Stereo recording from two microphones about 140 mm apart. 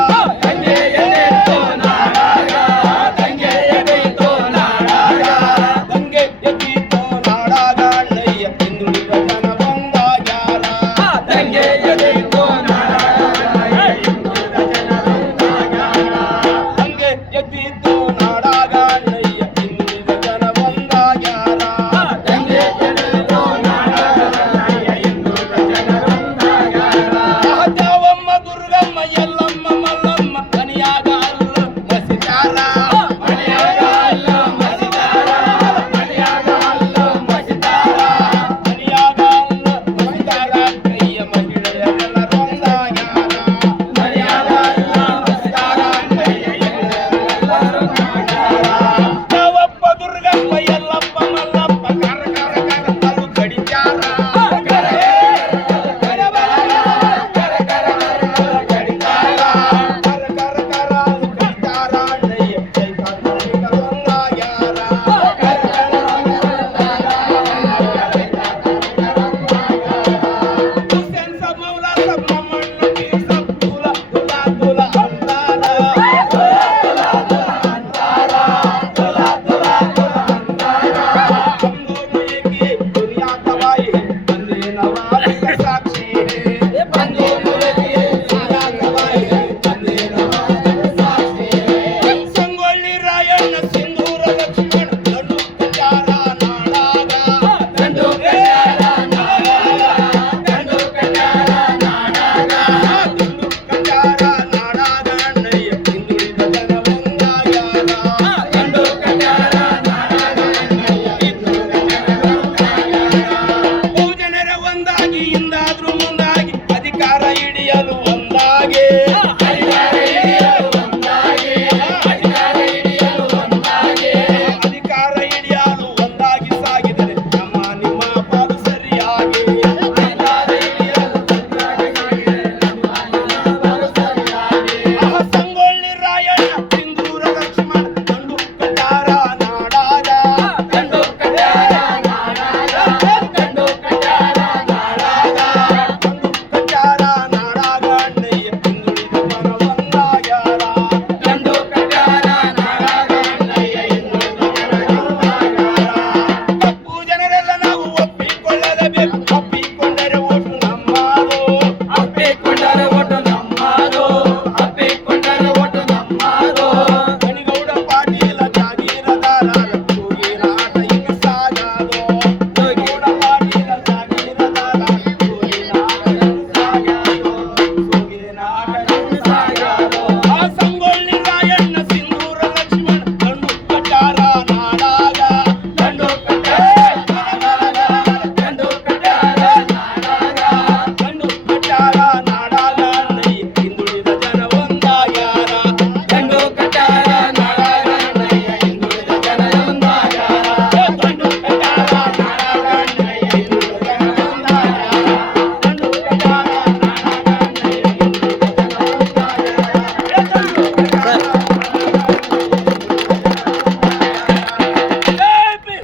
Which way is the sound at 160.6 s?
10° right (ahead or behind).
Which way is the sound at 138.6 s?
20° right (ahead or behind).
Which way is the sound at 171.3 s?
30° right (ahead or behind).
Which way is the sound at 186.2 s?
10° right (ahead or behind).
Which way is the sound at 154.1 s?
5° right (ahead or behind).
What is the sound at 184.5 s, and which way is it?
Music, 40° right (ahead or behind).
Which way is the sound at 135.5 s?
30° right (ahead or behind).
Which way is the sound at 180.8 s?
40° right (ahead or behind).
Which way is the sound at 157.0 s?
25° right (ahead or behind).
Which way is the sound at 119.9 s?
50° right (ahead or behind).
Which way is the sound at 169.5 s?
15° right (ahead or behind).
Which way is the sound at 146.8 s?
30° right (ahead or behind).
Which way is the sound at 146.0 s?
15° right (ahead or behind).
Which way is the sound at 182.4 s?
10° right (ahead or behind).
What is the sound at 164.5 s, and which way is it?
Music, 10° right (ahead or behind).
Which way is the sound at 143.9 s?
20° right (ahead or behind).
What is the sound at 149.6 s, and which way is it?
Music, 15° right (ahead or behind).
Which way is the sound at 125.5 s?
70° right (ahead or behind).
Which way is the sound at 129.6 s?
20° right (ahead or behind).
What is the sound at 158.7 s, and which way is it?
Music, 30° right (ahead or behind).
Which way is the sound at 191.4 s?
10° right (ahead or behind).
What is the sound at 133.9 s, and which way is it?
Music, 10° right (ahead or behind).